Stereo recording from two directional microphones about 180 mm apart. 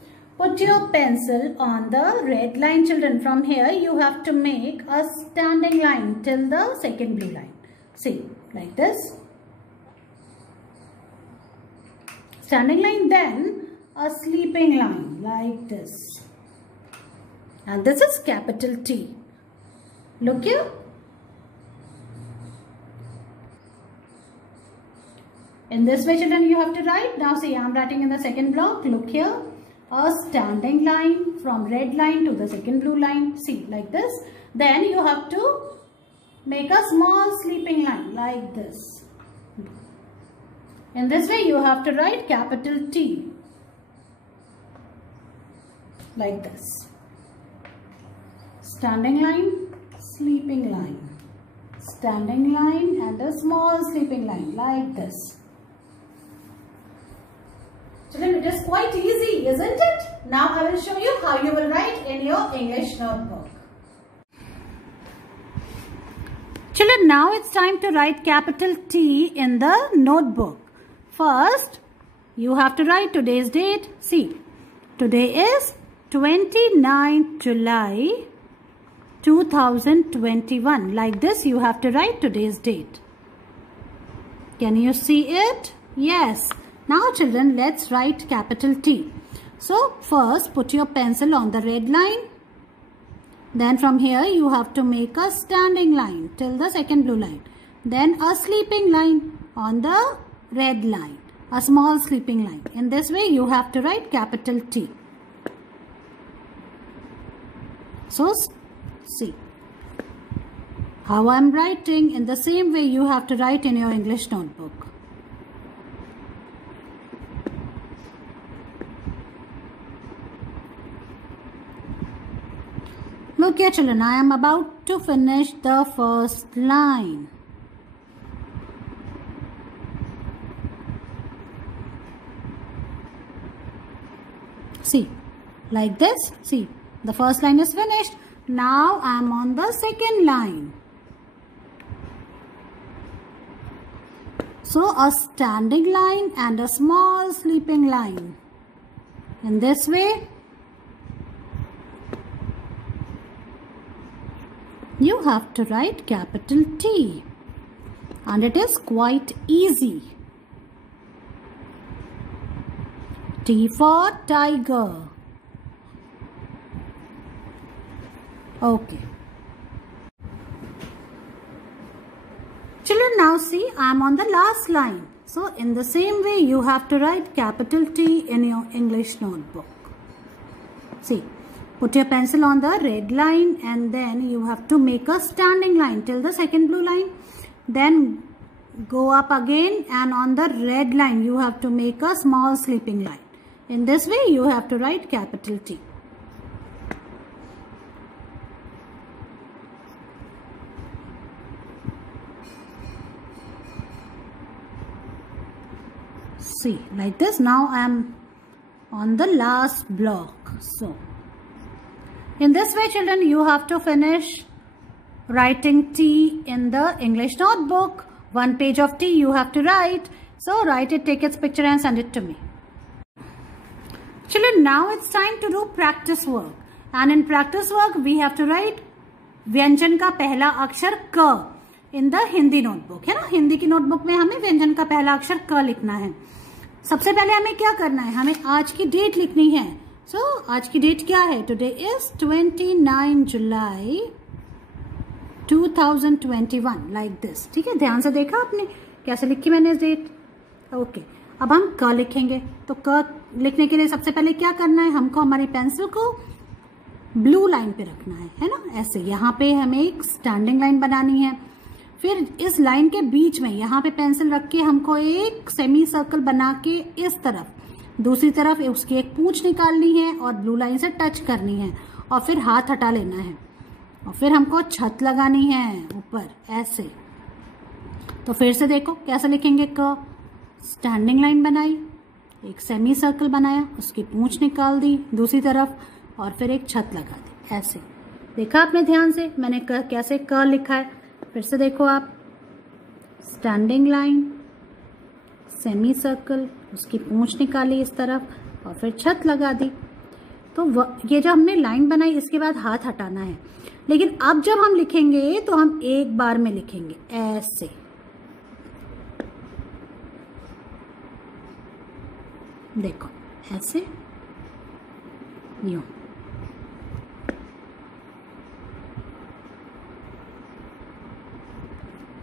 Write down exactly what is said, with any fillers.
Put your pencil on the red line, children. From here you have to make a standing line till the second blue line. See, like this. Standing line, then a sleeping line like this. And this is capital T. Look here. In this way, children, you have to write. Now see, I am writing in the second block. Look here. A standing line from red line to the second blue line. See, like this. Then you have to make a small sleeping line like this. In this way, you have to write capital T. Like this. Standing line, sleeping line. Standing line and a small sleeping line like this. Children, it is quite easy, isn't it? Now I will show you how you will write in your English notebook. Children, now it's time to write capital T in the notebook. First, you have to write today's date. See, today is twenty-ninth July two thousand twenty-one. Like this, you have to write today's date. Can you see it? Yes. Now, children, let's write capital T. So, first, put your pencil on the red line. Then from here, you have to make a standing line till the second blue line. Then a sleeping line on the red line. A small sleeping line. In this way, you have to write capital T. So, see how I am writing. In the same way, you have to write in your English notebook. Look here, children, I am about to finish the first line. See, like this. See, the first line is finished. Now I am on the second line. So, a standing line and a small sleeping line. In this way, you have to write capital T. And it is quite easy. T for tiger. Okay. Children, now see, I am on the last line. So in the same way, you have to write capital T in your English notebook. See, put your pencil on the red line and then you have to make a standing line till the second blue line. Then go up again and on the red line, you have to make a small sleeping line. In this way, you have to write capital T. See, like this. Now I am on the last block. So, in this way, children, you have to finish writing T in the English notebook. One page of T you have to write. So, write it, take its picture and send it to me. Children, now it's time to do practice work. And in practice work, we have to write व्यंजन का पहला अक्षर क in the Hindi notebook, है ना. हिंदी की notebook में हमें व्यंजन का पहला अक्षर क लिखना है. सबसे पहले हमें क्या करना है, हमें आज की डेट लिखनी है. सो so, आज की डेट क्या है? Today is twenty nine July two thousand twenty one, like this. ठीक है, ध्यान से देखा आपने कैसे लिखी मैंने इस डेट. ओके, अब हम क लिखेंगे. तो क लिखने के लिए सबसे पहले क्या करना है, हमको हमारी पेंसिल को ब्लू लाइन पे रखना है, है ना. ऐसे यहाँ पे हमें एक स्टैंडिंग लाइन बनानी है. फिर इस लाइन के बीच में यहाँ पे पेंसिल रख के हमको एक सेमी सर्कल बना के इस तरफ, दूसरी तरफ उसकी एक पूंछ निकालनी है और ब्लू लाइन से टच करनी है और फिर हाथ हटा लेना है और फिर हमको छत लगानी है ऊपर ऐसे. तो फिर से देखो कैसे लिखेंगे. क स्टैंडिंग लाइन बनाई, एक सेमी सर्कल बनाया, उसकी पूंछ निकाल दी दूसरी तरफ और फिर एक छत लगा दी ऐसे. देखा आपने ध्यान से मैंने क कैसे क लिखा है. फिर से देखो आप, स्टैंडिंग लाइन, सेमी सर्कल, उसकी पूंछ निकाली इस तरफ और फिर छत लगा दी. तो ये जो हमने लाइन बनाई इसके बाद हाथ हटाना है. लेकिन अब जब हम लिखेंगे तो हम एक बार में लिखेंगे ऐसे. देखो ऐसे, यूं.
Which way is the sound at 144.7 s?
25° right (ahead or behind).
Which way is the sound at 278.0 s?
25° right (ahead or behind).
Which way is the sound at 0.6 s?
60° left (ahead or behind).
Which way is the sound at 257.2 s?
20° right (ahead or behind).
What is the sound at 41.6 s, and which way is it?
A woman's voice, 70° left (ahead or behind).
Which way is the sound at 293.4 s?
5° right (ahead or behind).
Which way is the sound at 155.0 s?
25° right (ahead or behind).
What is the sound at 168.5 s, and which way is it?
A woman's voice, 25° right (ahead or behind).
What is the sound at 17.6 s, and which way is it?
A woman's voice, 70° left (ahead or behind).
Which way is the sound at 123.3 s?
20° right (ahead or behind).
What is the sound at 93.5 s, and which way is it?
A woman's voice, 25° right (ahead or behind).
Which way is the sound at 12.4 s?
65° left (ahead or behind).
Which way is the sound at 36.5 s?
60° left (ahead or behind).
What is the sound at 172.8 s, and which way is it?
A woman's voice, 10° right (ahead or behind).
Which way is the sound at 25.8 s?
55° left (ahead or behind).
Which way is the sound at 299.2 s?
5° right (ahead or behind).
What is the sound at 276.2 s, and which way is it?
A woman's voice, 25° right (ahead or behind).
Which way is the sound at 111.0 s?
25° right (ahead or behind).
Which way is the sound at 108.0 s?
30° right (ahead or behind).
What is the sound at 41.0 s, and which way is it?
A woman's voice, 45° left (ahead or behind).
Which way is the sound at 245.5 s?
30° right (ahead or behind).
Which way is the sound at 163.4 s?
30° right (ahead or behind).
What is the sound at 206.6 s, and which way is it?
A woman's voice, 15° right (ahead or behind).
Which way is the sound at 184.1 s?
15° right (ahead or behind).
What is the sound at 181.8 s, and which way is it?
A woman's voice, 15° right (ahead or behind).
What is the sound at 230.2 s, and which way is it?
A woman's voice, 10° right (ahead or behind).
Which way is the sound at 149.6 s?
20° right (ahead or behind).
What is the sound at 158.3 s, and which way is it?
A woman's voice, 20° right (ahead or behind).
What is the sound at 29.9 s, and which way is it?
A woman's voice, 60° left (ahead or behind).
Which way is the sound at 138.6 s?
10° right (ahead or behind).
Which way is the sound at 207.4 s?
15° right (ahead or behind).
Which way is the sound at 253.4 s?
20° right (ahead or behind).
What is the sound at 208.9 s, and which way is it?
A woman's voice, 20° right (ahead or behind).